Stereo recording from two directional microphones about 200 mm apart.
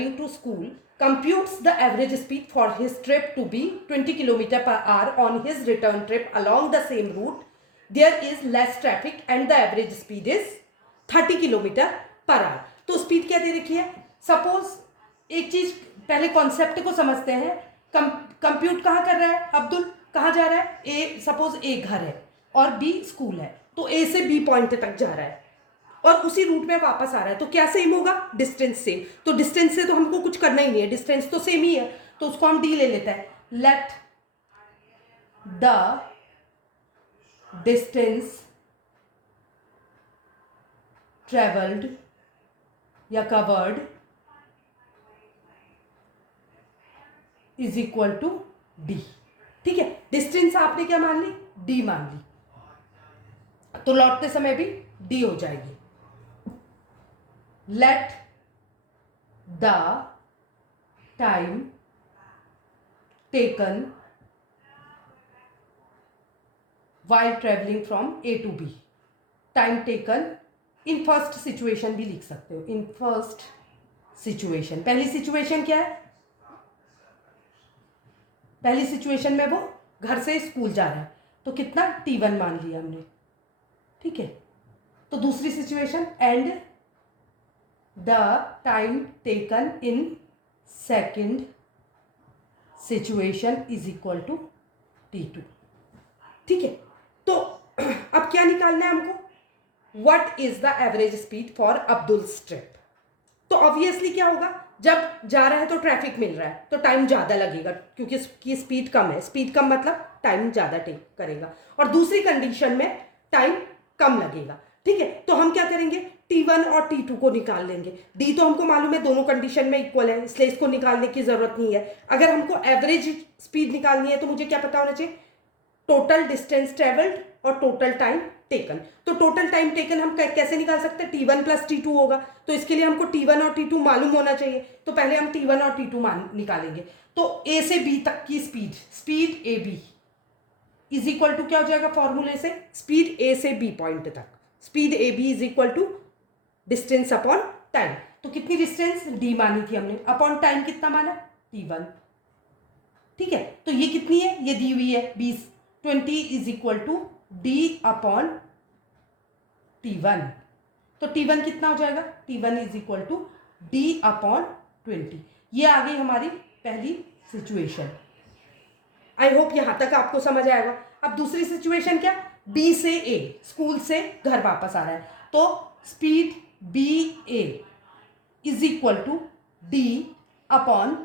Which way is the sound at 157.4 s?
45° left (ahead or behind).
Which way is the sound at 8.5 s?
55° left (ahead or behind).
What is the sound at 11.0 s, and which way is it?
A woman's voice, 65° left (ahead or behind).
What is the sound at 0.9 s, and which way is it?
A woman's voice, 55° left (ahead or behind).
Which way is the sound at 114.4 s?
60° left (ahead or behind).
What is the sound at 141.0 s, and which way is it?
A woman's voice, 45° left (ahead or behind).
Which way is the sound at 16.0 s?
45° left (ahead or behind).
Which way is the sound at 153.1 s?
45° left (ahead or behind).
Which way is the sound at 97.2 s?
60° left (ahead or behind).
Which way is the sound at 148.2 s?
45° left (ahead or behind).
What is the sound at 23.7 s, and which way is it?
A woman's voice, 50° left (ahead or behind).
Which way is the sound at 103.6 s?
60° left (ahead or behind).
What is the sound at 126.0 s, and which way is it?
A woman's voice, 55° left (ahead or behind).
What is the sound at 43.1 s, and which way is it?
A woman's voice, 45° left (ahead or behind).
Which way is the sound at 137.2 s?
50° left (ahead or behind).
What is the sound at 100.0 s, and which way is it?
A woman's voice, 55° left (ahead or behind).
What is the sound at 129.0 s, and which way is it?
A woman's voice, 60° left (ahead or behind).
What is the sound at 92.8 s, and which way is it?
A woman's voice, 45° left (ahead or behind).